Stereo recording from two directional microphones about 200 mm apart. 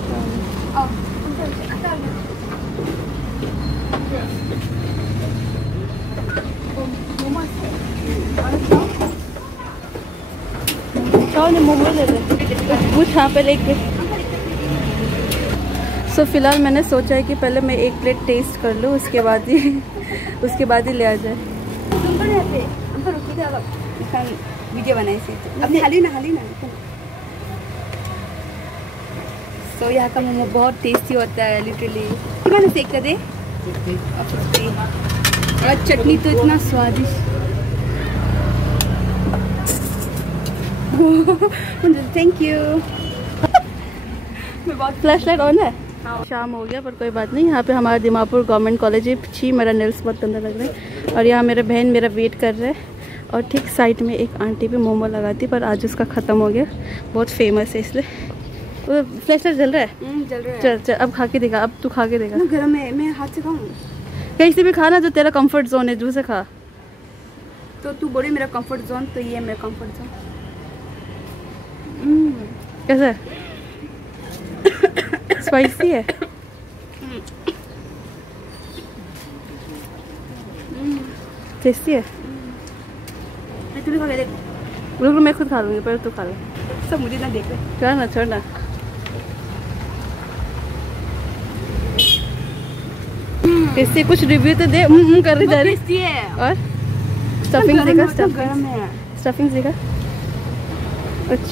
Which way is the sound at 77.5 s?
Centre (ahead or behind).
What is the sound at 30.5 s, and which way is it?
Speech, 45° right (ahead or behind).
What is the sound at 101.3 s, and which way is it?
Speech, 5° right (ahead or behind).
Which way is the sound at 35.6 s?
45° right (ahead or behind).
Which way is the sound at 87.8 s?
10° right (ahead or behind).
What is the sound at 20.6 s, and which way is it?
A woman's voice, 10° right (ahead or behind).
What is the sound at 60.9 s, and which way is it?
A woman's voice, 5° right (ahead or behind).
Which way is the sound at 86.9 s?
5° left (ahead or behind).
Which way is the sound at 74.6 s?
5° right (ahead or behind).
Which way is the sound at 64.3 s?
5° right (ahead or behind).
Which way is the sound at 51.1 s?
5° right (ahead or behind).